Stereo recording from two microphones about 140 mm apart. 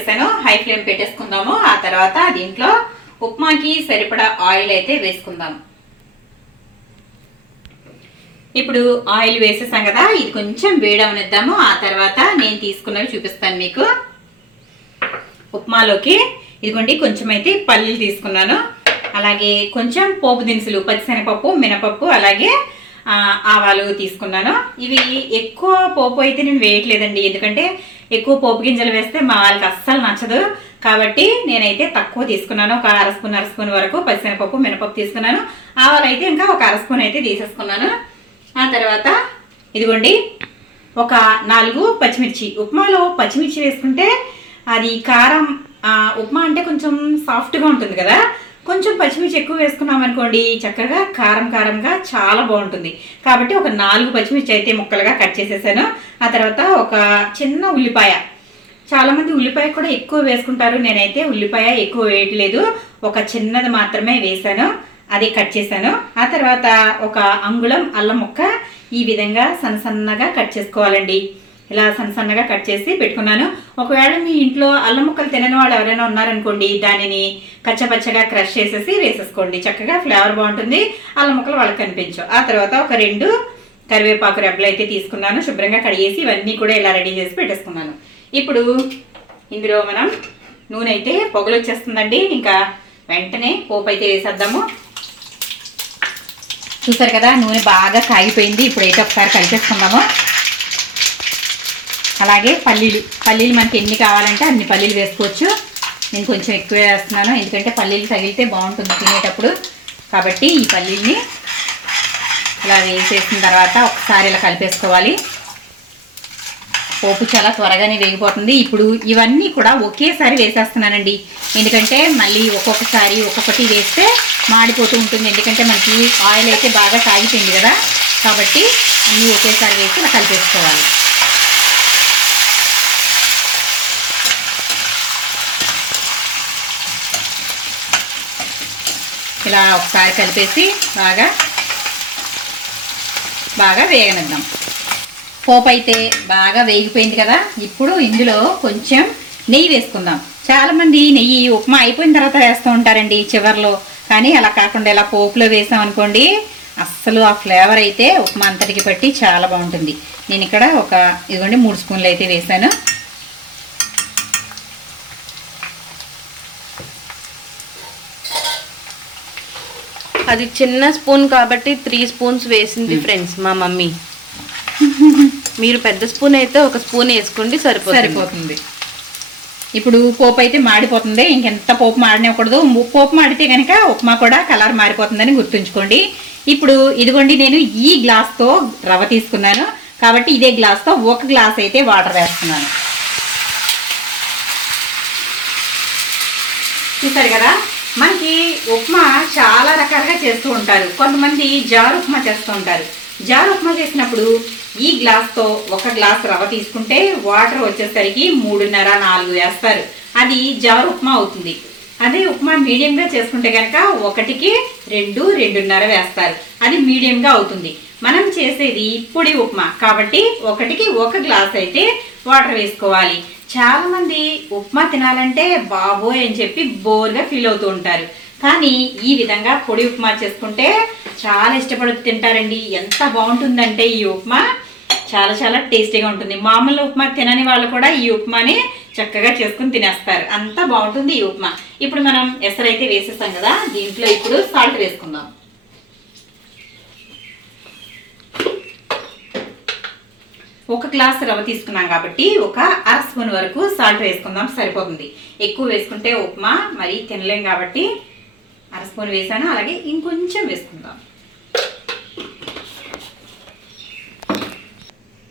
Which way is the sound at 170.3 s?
10° right (ahead or behind).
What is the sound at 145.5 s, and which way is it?
A woman's voice, 70° right (ahead or behind).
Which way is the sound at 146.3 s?
90° right.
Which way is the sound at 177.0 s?
10° right (ahead or behind).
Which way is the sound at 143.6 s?
60° right (ahead or behind).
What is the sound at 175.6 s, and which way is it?
Speech, 10° right (ahead or behind).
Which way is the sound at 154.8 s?
65° right (ahead or behind).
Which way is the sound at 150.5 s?
80° right.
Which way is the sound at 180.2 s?
75° right (ahead or behind).